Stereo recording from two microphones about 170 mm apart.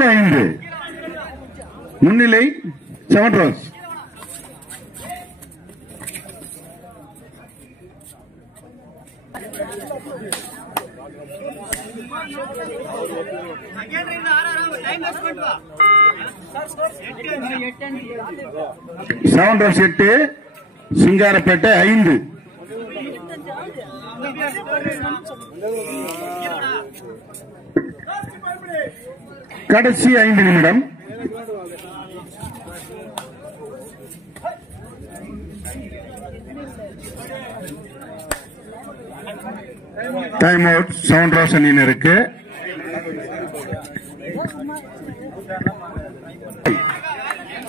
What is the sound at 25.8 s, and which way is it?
Speech, 40° left (ahead or behind).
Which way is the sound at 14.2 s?
75° left (ahead or behind).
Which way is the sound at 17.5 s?
50° left (ahead or behind).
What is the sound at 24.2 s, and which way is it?
Speech, 75° left (ahead or behind).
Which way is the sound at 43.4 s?
40° left (ahead or behind).